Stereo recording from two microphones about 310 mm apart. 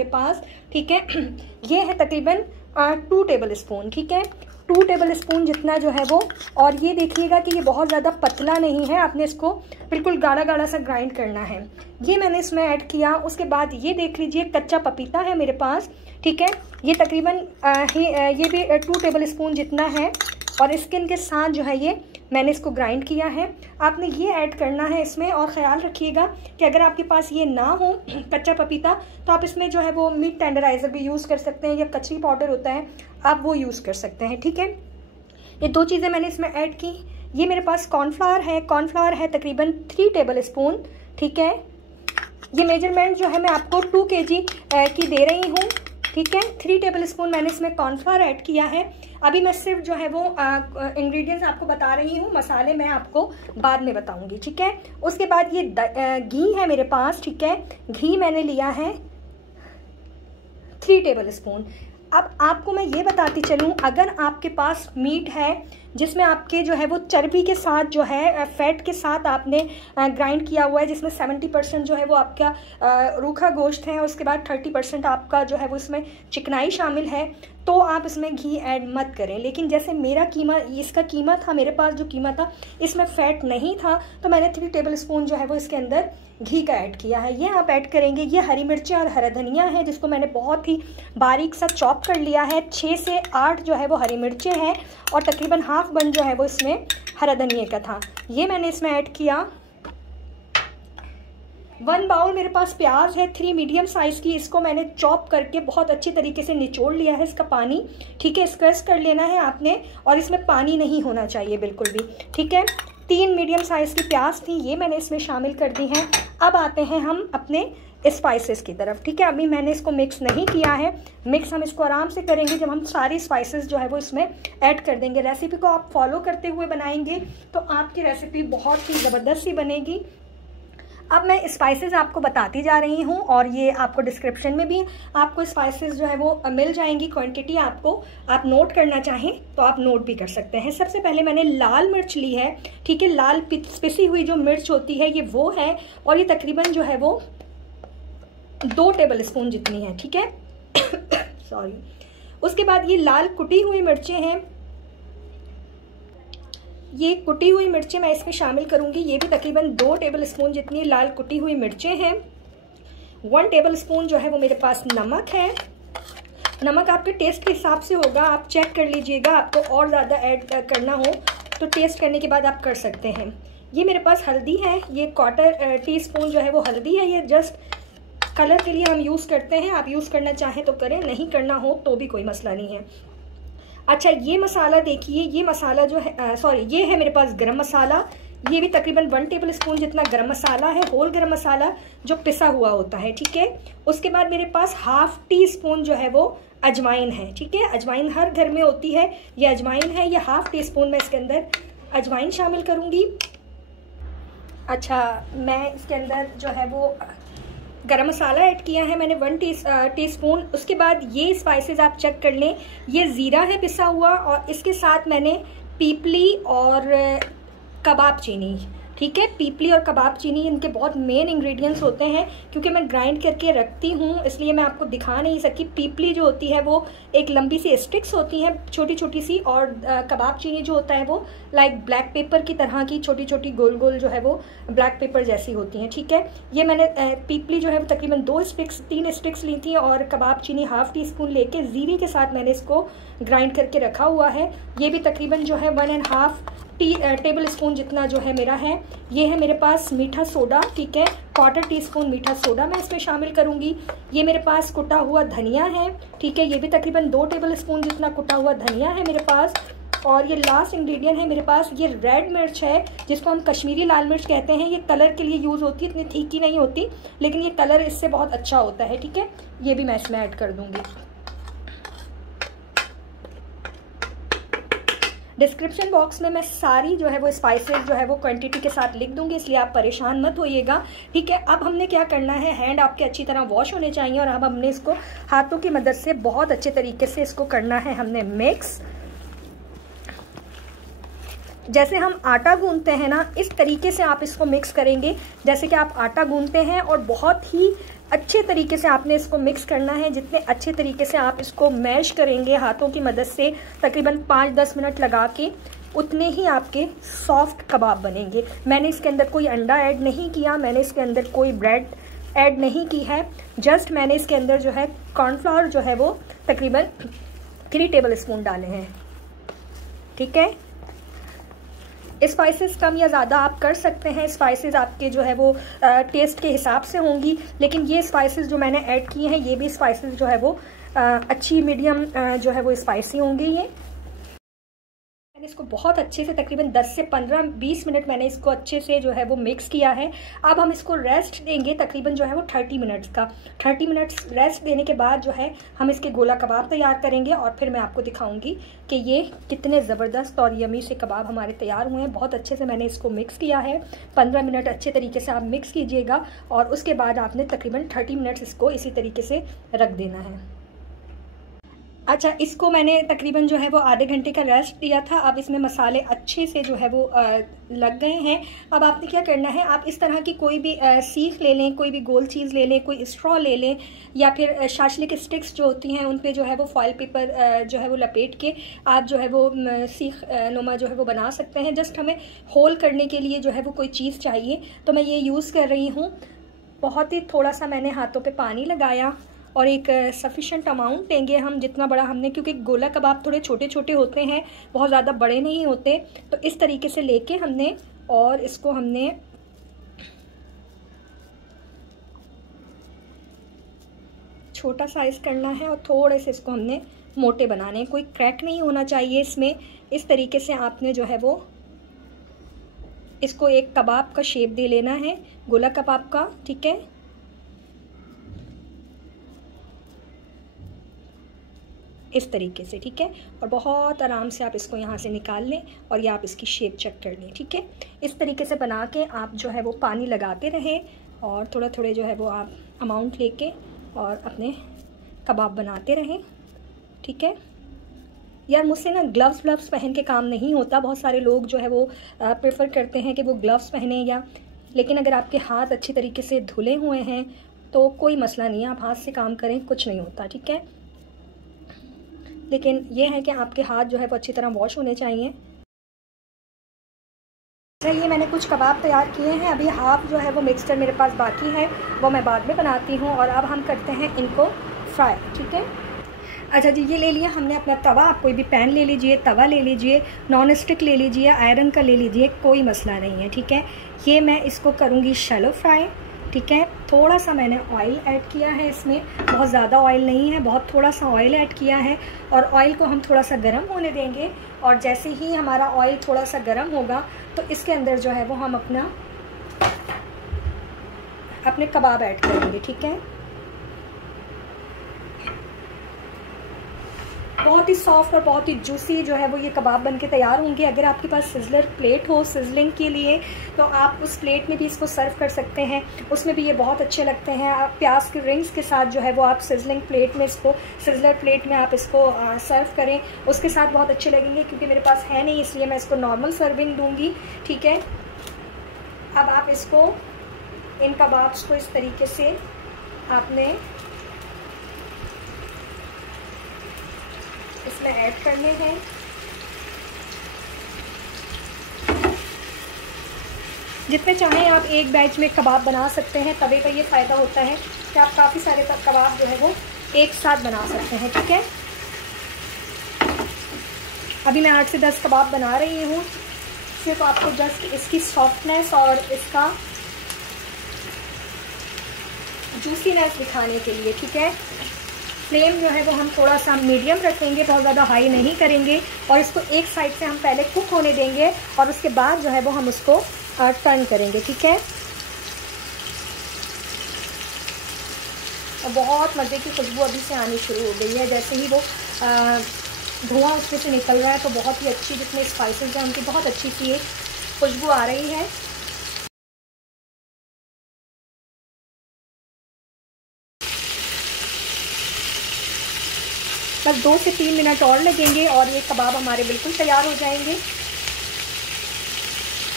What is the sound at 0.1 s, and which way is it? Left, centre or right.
A woman's voice, right.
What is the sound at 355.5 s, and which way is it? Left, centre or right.
A woman's voice, centre.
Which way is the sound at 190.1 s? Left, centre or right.
Centre.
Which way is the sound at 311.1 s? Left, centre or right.
Right.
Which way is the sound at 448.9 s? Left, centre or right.
Centre.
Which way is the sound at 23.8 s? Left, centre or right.
Centre.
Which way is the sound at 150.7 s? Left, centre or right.
Right.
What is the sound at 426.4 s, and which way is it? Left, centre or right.
A woman's voice, right.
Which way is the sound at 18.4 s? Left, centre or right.
Right.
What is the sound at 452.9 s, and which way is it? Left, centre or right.
A woman's voice, centre.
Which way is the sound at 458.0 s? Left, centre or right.
Centre.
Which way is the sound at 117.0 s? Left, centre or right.
Centre.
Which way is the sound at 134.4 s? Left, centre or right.
Centre.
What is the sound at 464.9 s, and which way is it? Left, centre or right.
A woman's voice, centre.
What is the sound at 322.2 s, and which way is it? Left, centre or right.
Speech, centre.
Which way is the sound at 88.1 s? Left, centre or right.
Centre.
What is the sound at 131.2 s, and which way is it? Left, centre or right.
A woman's voice, centre.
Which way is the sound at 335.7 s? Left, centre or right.
Centre.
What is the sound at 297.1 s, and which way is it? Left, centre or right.
A woman's voice, centre.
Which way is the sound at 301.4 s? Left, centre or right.
Centre.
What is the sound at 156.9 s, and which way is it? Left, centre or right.
A woman's voice, right.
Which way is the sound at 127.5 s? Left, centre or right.
Left.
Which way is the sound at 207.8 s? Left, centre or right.
Centre.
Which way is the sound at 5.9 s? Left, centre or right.
Centre.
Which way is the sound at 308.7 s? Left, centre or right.
Centre.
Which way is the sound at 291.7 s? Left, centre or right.
Centre.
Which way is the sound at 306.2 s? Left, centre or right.
Centre.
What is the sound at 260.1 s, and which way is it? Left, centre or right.
A woman's voice, centre.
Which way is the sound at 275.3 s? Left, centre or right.
Centre.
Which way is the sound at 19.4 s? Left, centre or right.
Centre.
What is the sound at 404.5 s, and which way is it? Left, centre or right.
A woman's voice, centre.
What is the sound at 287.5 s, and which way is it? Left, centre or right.
Speech, right.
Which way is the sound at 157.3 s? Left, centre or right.
Centre.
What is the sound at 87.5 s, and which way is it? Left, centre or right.
A woman's voice, right.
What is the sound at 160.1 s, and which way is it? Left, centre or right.
Speech, centre.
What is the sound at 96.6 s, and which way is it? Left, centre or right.
Cutlery, centre.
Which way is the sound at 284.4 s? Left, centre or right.
Centre.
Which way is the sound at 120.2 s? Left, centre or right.
Centre.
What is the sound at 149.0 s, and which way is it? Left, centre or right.
Speech, centre.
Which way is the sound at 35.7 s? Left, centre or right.
Centre.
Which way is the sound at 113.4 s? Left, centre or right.
Centre.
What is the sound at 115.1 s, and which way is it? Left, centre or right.
Speech, centre.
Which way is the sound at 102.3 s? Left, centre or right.
Centre.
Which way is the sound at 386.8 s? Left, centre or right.
Centre.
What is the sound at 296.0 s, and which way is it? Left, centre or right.
Speech, right.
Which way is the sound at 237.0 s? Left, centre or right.
Centre.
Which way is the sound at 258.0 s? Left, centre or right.
Centre.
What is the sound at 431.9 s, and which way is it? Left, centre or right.
A woman's voice, centre.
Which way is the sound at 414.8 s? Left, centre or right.
Centre.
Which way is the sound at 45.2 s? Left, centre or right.
Centre.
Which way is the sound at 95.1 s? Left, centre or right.
Centre.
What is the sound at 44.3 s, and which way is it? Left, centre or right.
Speech, right.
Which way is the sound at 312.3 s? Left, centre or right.
Centre.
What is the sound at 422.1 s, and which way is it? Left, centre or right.
A woman's voice, centre.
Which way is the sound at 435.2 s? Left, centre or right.
Centre.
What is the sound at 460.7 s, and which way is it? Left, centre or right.
A woman's voice, centre.